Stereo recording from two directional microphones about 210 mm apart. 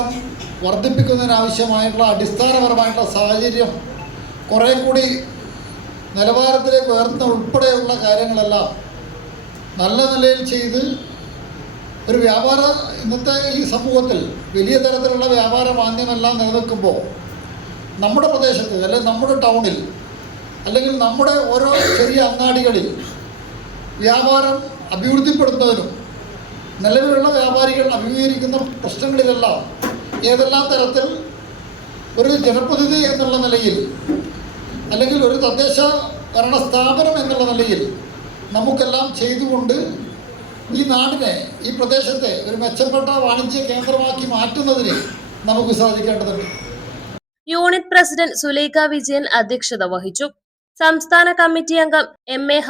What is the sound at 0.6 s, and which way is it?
A man's voice, 50° right (ahead or behind).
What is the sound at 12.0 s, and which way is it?
A man's voice, 50° right (ahead or behind).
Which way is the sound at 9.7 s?
50° right (ahead or behind).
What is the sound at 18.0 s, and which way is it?
A man's voice, 55° right (ahead or behind).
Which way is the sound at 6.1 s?
50° right (ahead or behind).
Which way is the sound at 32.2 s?
50° right (ahead or behind).